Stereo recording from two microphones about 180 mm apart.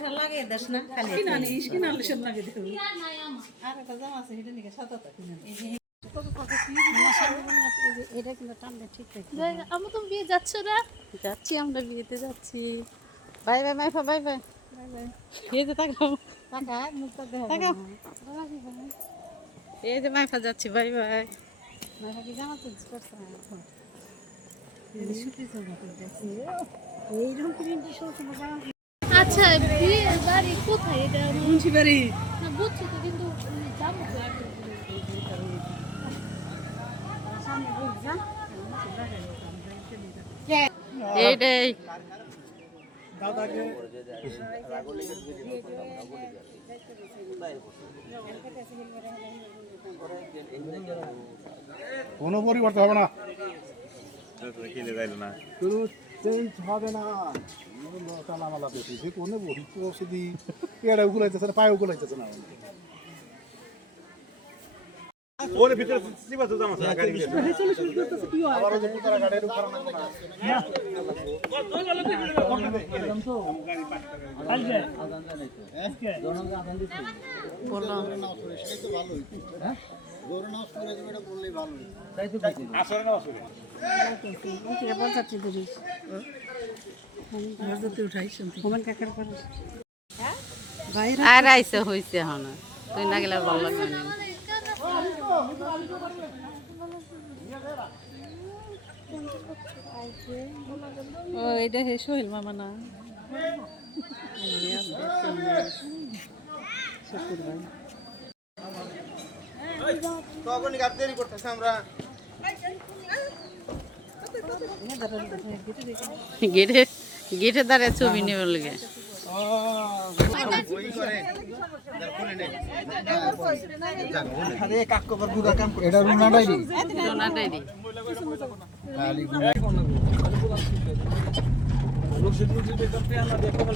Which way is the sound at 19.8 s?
75° left (ahead or behind).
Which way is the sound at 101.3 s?
25° left (ahead or behind).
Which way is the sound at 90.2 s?
35° left (ahead or behind).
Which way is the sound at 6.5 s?
50° right (ahead or behind).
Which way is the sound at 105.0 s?
75° left (ahead or behind).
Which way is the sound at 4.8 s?
45° right (ahead or behind).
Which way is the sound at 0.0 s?
35° left (ahead or behind).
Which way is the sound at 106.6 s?
70° left (ahead or behind).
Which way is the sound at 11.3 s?
15° left (ahead or behind).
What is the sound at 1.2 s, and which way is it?
A woman's voice, 70° right (ahead or behind).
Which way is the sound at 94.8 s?
35° right (ahead or behind).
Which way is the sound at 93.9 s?
60° right (ahead or behind).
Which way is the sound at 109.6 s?
75° left (ahead or behind).